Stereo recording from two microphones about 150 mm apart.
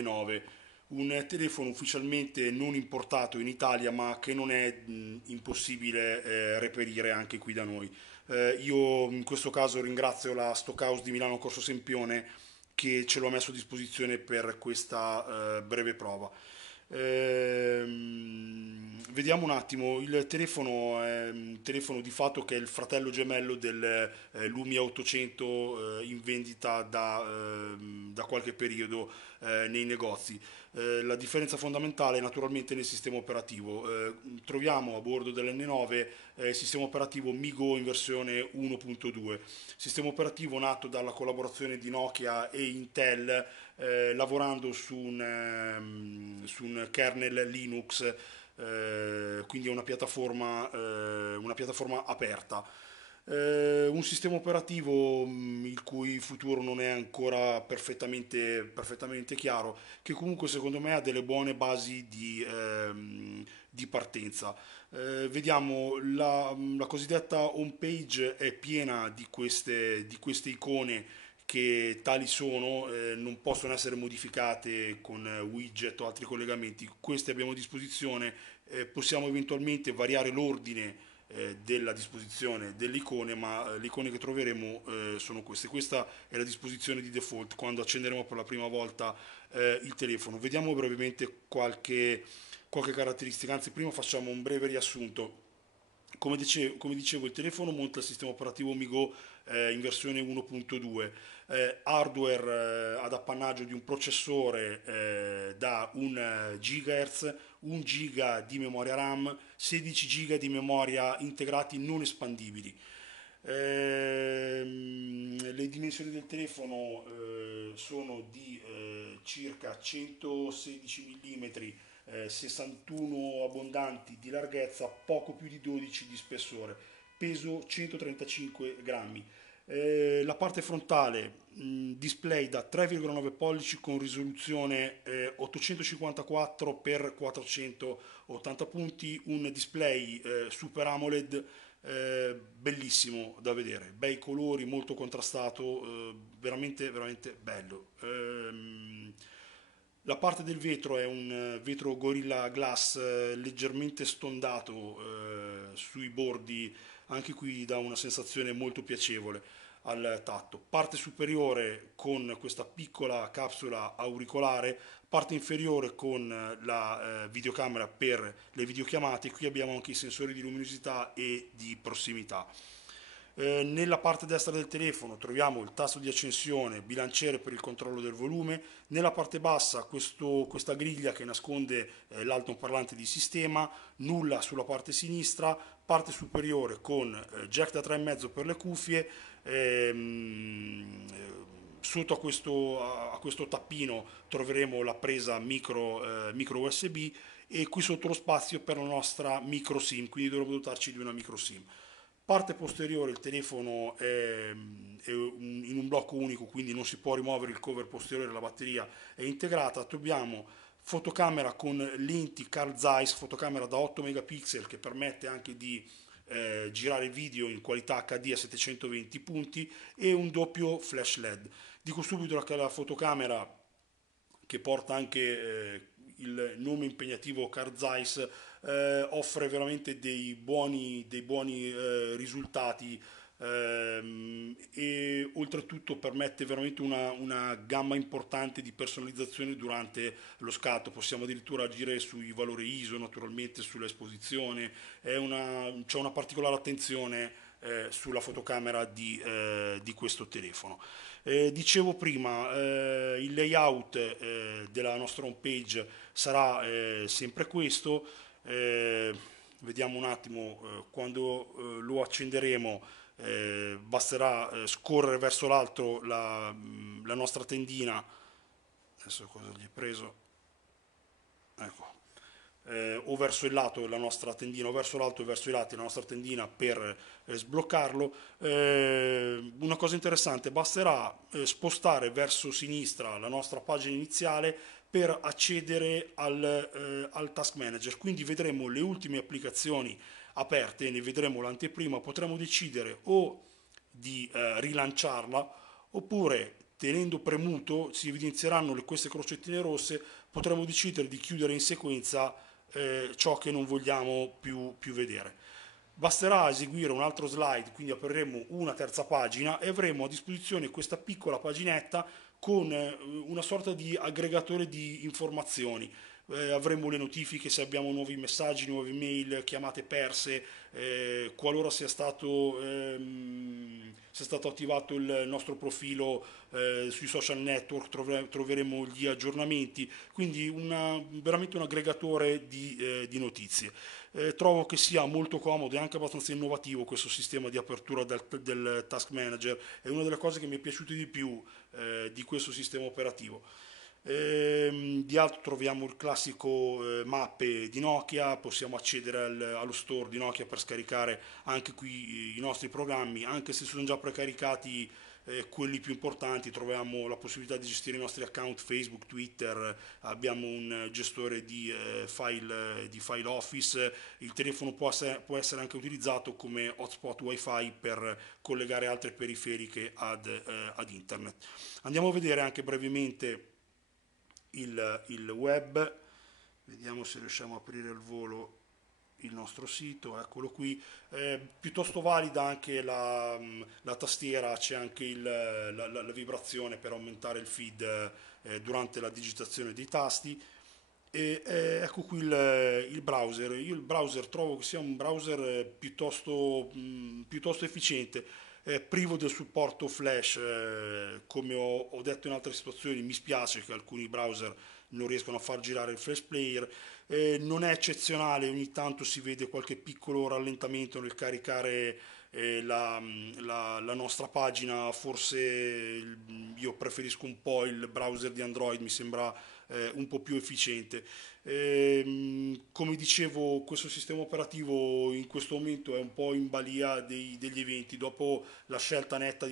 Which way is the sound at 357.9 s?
45° right (ahead or behind).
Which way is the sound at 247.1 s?
25° right (ahead or behind).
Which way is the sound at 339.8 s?
25° right (ahead or behind).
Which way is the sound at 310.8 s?
25° right (ahead or behind).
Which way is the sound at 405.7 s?
40° right (ahead or behind).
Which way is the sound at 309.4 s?
40° right (ahead or behind).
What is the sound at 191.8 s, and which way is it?
Speech, 40° right (ahead or behind).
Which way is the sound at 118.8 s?
45° right (ahead or behind).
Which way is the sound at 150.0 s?
45° right (ahead or behind).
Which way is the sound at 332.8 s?
35° right (ahead or behind).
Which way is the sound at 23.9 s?
35° right (ahead or behind).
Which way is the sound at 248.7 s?
45° right (ahead or behind).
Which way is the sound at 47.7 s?
45° right (ahead or behind).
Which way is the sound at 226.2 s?
40° right (ahead or behind).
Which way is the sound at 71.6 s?
40° right (ahead or behind).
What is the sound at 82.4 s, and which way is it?
Speech, 20° right (ahead or behind).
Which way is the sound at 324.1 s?
45° right (ahead or behind).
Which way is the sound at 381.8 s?
30° right (ahead or behind).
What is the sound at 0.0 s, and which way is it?
Speech, 40° right (ahead or behind).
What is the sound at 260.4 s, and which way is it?
Speech, 20° right (ahead or behind).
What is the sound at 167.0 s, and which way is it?
Speech, 45° right (ahead or behind).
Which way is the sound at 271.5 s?
40° right (ahead or behind).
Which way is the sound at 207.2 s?
25° right (ahead or behind).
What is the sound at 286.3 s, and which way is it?
A man's voice, 40° right (ahead or behind).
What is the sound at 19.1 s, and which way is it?
Speech, 45° right (ahead or behind).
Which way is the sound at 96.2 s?
45° right (ahead or behind).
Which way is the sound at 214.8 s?
45° right (ahead or behind).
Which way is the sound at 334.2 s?
45° right (ahead or behind).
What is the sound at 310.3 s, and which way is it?
Speech, 45° right (ahead or behind).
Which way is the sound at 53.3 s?
30° right (ahead or behind).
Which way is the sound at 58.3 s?
25° right (ahead or behind).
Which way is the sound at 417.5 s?
30° right (ahead or behind).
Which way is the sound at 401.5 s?
45° right (ahead or behind).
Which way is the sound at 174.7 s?
25° right (ahead or behind).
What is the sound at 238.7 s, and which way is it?
Speech, 40° right (ahead or behind).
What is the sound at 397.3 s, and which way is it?
A man's voice, 45° right (ahead or behind).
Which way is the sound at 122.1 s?
45° right (ahead or behind).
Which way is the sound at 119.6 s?
45° right (ahead or behind).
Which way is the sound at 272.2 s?
15° right (ahead or behind).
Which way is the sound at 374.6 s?
35° right (ahead or behind).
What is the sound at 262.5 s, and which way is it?
Speech, 25° right (ahead or behind).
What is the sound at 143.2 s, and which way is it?
Speech, 45° right (ahead or behind).